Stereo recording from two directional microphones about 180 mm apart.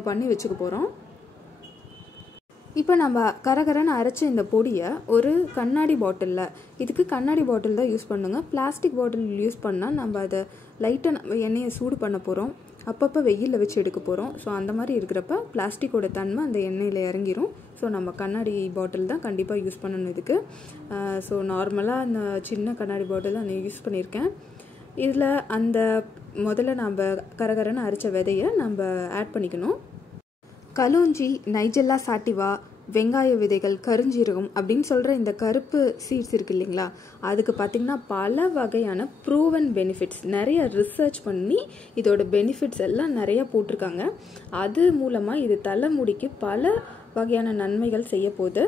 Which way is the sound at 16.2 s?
10° left (ahead or behind).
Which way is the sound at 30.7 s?
15° left (ahead or behind).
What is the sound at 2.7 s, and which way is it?
A woman's voice, 15° left (ahead or behind).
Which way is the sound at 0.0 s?
15° left (ahead or behind).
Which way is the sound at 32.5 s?
15° left (ahead or behind).